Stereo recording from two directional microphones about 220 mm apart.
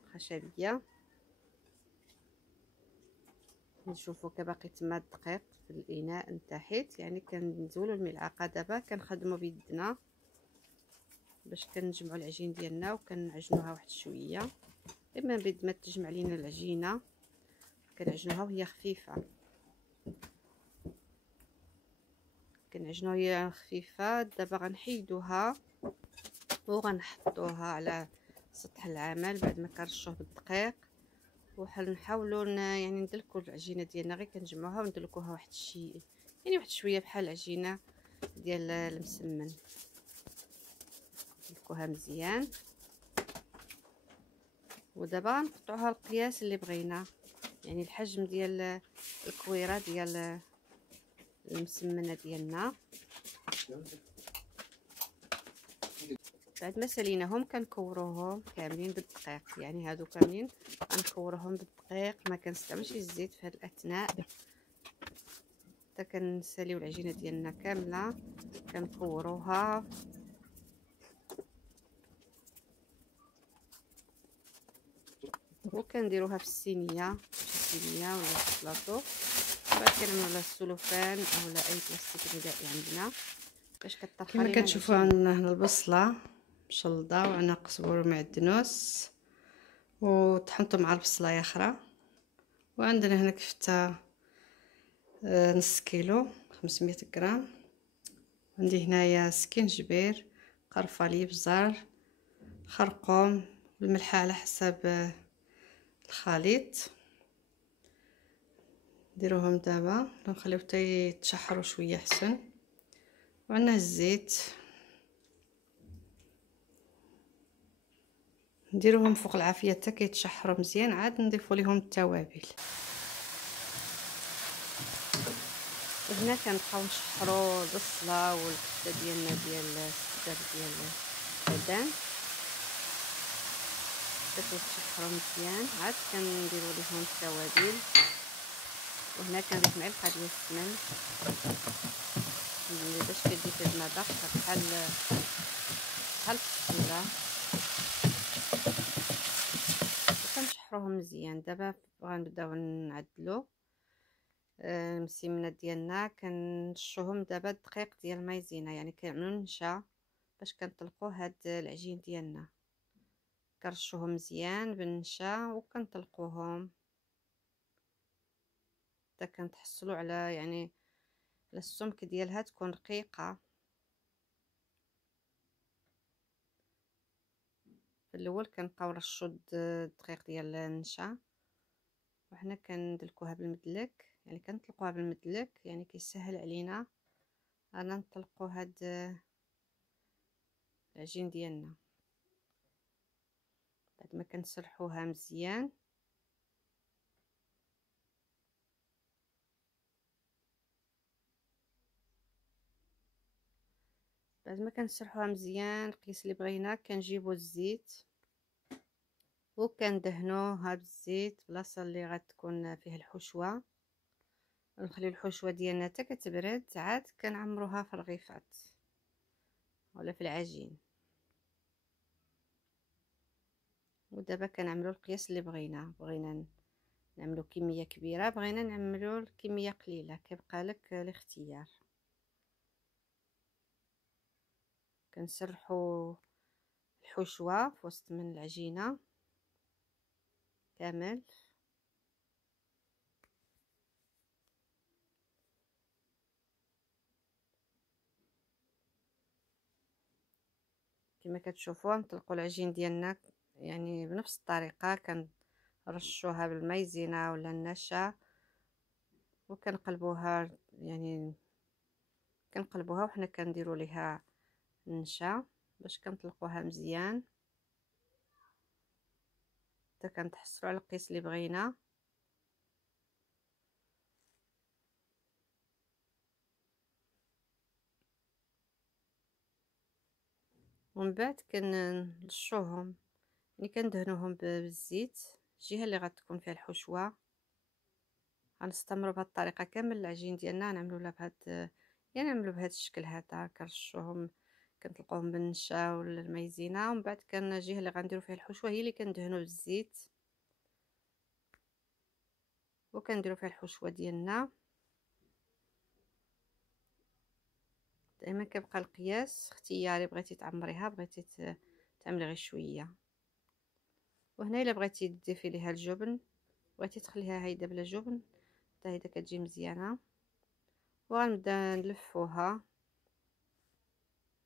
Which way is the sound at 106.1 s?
50° left (ahead or behind).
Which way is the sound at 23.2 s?
Centre (ahead or behind).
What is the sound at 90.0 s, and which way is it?
Speech, 45° left (ahead or behind).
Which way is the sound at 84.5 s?
50° left (ahead or behind).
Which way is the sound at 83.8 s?
5° left (ahead or behind).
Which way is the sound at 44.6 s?
Centre (ahead or behind).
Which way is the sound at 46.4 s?
5° right (ahead or behind).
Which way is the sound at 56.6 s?
Centre (ahead or behind).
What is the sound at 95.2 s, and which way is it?
Speech, 45° left (ahead or behind).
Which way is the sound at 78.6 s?
5° left (ahead or behind).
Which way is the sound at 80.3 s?
Centre (ahead or behind).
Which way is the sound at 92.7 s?
45° left (ahead or behind).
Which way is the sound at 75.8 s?
Centre (ahead or behind).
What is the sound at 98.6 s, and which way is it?
Speech, 45° left (ahead or behind).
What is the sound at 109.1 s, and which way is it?
Speech, 45° left (ahead or behind).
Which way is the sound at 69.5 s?
Centre (ahead or behind).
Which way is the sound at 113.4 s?
50° left (ahead or behind).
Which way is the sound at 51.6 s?
5° right (ahead or behind).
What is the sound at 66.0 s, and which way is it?
Speech, centre (ahead or behind).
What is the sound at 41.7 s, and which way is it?
Speech, 5° right (ahead or behind).